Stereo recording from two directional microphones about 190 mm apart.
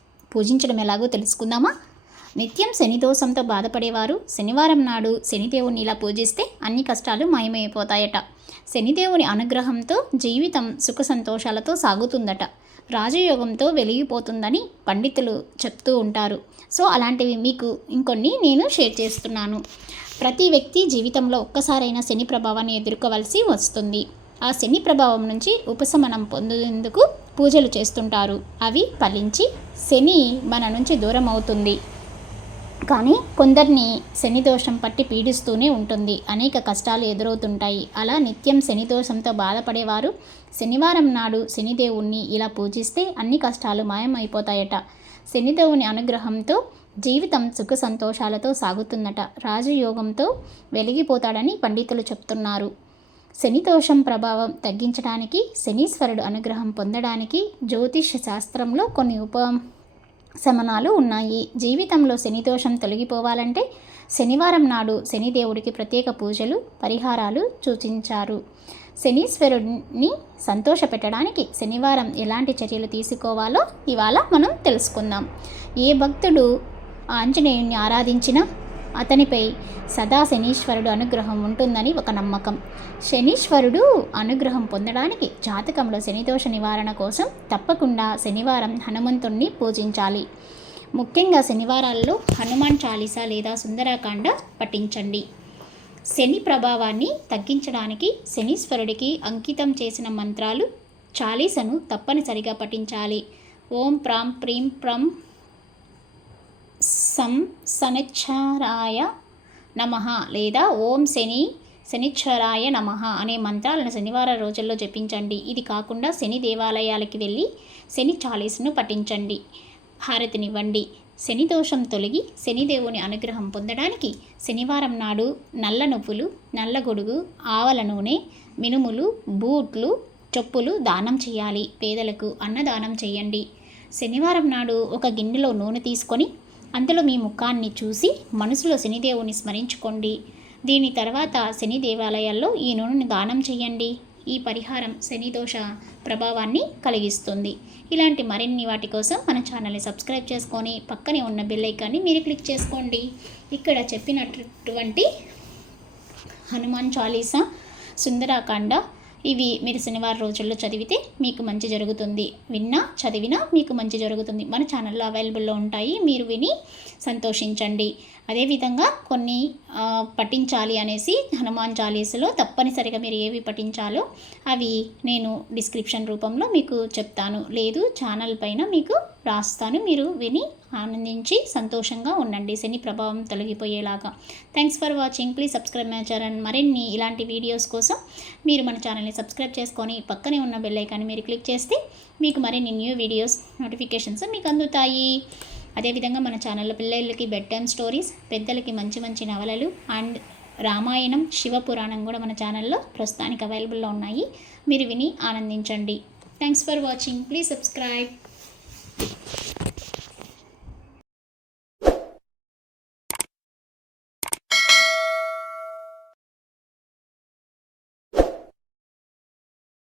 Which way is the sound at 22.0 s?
20° right (ahead or behind).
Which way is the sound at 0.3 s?
10° right (ahead or behind).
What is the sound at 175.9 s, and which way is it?
A woman's voice, 35° right (ahead or behind).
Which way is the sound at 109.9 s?
30° right (ahead or behind).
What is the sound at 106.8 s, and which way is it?
A woman's voice, 30° right (ahead or behind).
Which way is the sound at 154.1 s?
50° right (ahead or behind).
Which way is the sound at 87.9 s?
10° right (ahead or behind).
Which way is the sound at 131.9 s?
35° right (ahead or behind).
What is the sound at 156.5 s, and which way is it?
A woman's voice, 45° right (ahead or behind).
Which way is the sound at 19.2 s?
5° right (ahead or behind).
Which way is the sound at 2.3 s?
15° right (ahead or behind).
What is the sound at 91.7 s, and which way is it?
A woman's voice, 25° right (ahead or behind).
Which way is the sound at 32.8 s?
10° right (ahead or behind).